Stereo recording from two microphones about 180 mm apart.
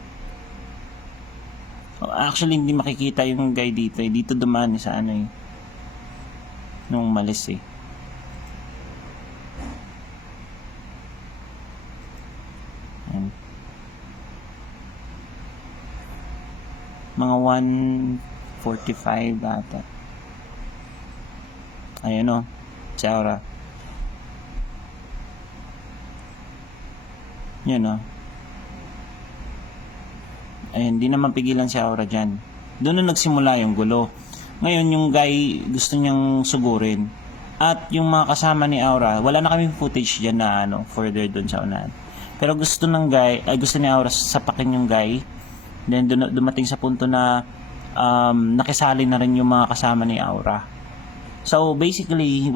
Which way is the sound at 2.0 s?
40° left (ahead or behind).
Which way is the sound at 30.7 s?
35° left (ahead or behind).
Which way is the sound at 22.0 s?
40° left (ahead or behind).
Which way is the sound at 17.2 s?
40° left (ahead or behind).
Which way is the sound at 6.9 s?
40° left (ahead or behind).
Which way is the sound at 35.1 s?
40° left (ahead or behind).